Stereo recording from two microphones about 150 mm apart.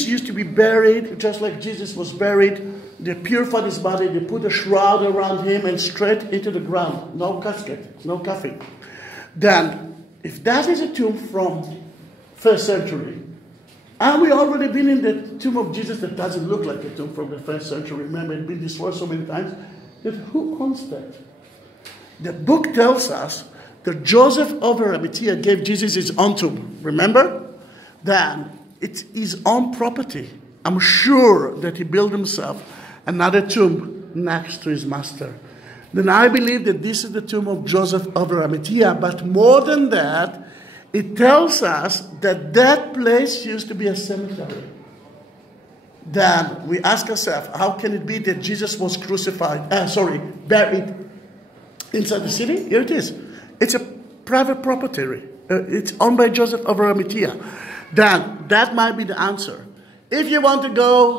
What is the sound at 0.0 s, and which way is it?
A man's voice, 10° left (ahead or behind).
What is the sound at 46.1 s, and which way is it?
A man's voice, 20° left (ahead or behind).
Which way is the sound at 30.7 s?
20° left (ahead or behind).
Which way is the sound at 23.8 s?
25° left (ahead or behind).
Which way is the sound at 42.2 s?
20° left (ahead or behind).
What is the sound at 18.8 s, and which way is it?
A man's voice, 20° left (ahead or behind).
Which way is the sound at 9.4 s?
10° left (ahead or behind).